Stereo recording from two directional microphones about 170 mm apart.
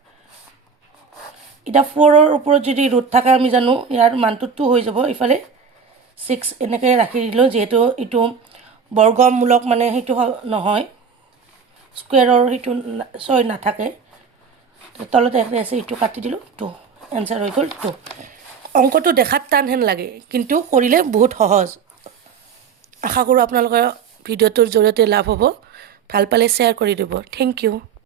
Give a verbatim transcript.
এটা ফ'ৰৰ ওপৰত যদি ৰুট থাকে আমি জানো ইয়াৰ মানটো টু হৈ যাব ইফালে ছিক্স এনেকৈ ৰাখি দিলোঁ যিহেতু এইটো বৰ্গমূলক মানে সেইটো নহয় স্কুৱেৰৰ সেইটো ছয় নাথাকে তলতে আছে এইটো কাটি দিলোঁ টু এনচাৰ হৈ গ'ল টু অংকটো দেখাত টান হেন লাগে কিন্তু কৰিলে বহুত সহজ আশা কৰোঁ আপোনালোকৰ ভিডিঅ'টোৰ জৰিয়তে লাভ হ'ব ভাল পালে শ্বেয়াৰ কৰি দিব থেংক ইউ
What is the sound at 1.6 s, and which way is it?
Speech, 40° right (ahead or behind).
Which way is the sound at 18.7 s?
55° right (ahead or behind).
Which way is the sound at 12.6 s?
30° right (ahead or behind).